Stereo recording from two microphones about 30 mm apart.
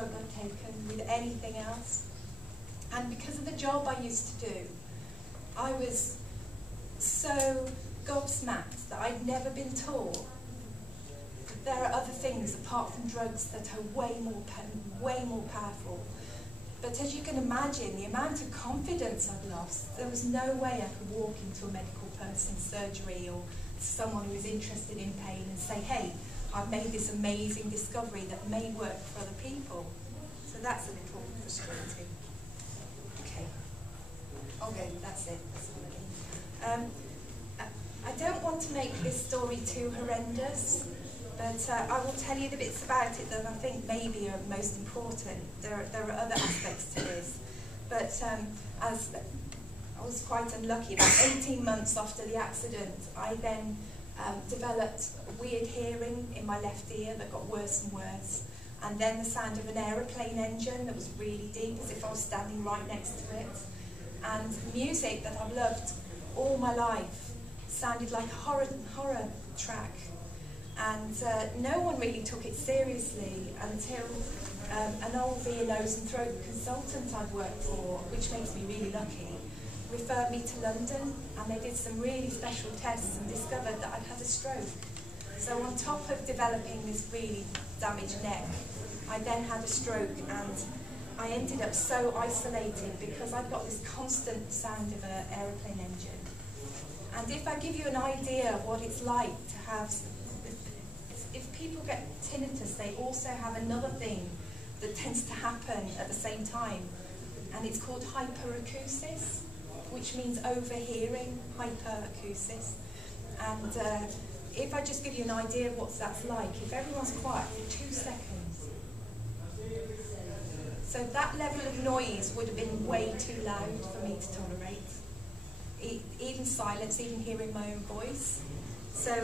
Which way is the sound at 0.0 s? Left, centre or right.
Centre.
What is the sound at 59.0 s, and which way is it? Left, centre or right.
A woman's voice, centre.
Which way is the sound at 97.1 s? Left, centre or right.
Centre.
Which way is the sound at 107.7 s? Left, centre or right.
Centre.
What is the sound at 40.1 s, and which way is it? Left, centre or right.
A woman's voice, centre.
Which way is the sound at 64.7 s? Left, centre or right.
Centre.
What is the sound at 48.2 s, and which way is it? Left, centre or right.
A woman's voice, centre.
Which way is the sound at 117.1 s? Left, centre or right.
Centre.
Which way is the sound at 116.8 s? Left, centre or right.
Right.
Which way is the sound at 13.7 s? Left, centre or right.
Centre.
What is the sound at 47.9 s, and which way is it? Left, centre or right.
A woman's voice, centre.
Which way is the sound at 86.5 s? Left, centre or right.
Centre.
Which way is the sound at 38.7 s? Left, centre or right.
Centre.